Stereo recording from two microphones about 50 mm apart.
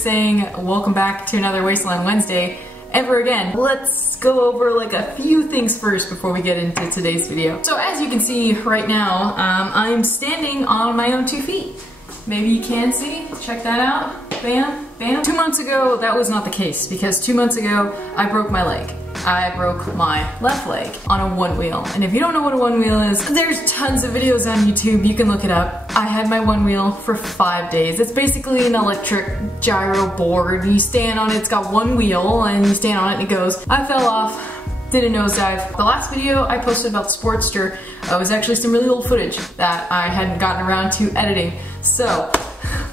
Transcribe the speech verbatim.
saying welcome back to another Wasteland Wednesday ever again. Let's go over like a few things first before we get into today's video. So as you can see right now, um, I'm standing on my own two feet. Maybe you can see, check that out, bam, bam. Two months ago, that was not the case because two months ago, I broke my leg. I broke my left leg on a one wheel. And if you don't know what a one wheel is, there's tons of videos on YouTube, you can look it up. I had my one wheel for five days. It's basically an electric gyro board. You stand on it, it's got one wheel and you stand on it and it goes. I fell off, did a nosedive. The last video I posted about Sportster uh, was actually some really old footage that I hadn't gotten around to editing. So,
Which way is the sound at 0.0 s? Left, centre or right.
Left.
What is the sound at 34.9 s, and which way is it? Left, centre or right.
Speech, left.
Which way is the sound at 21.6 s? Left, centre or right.
Left.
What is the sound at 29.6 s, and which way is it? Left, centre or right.
Music, left.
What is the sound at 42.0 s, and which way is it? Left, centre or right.
Music, centre.